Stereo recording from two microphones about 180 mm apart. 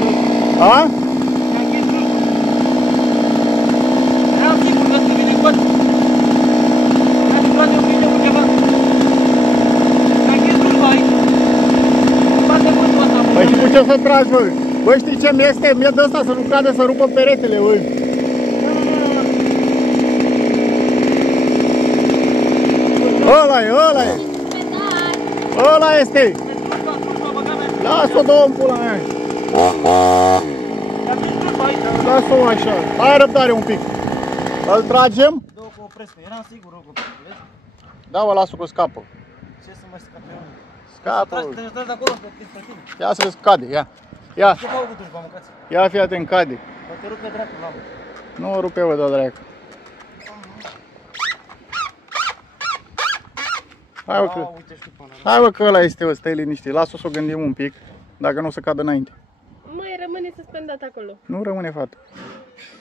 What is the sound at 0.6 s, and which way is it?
Speech, 15° left (ahead or behind).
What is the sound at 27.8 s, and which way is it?
Speech, 10° left (ahead or behind).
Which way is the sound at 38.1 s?
5° right (ahead or behind).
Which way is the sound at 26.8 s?
25° left (ahead or behind).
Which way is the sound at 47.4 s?
70° left (ahead or behind).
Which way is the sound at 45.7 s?
5° left (ahead or behind).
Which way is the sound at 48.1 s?
10° left (ahead or behind).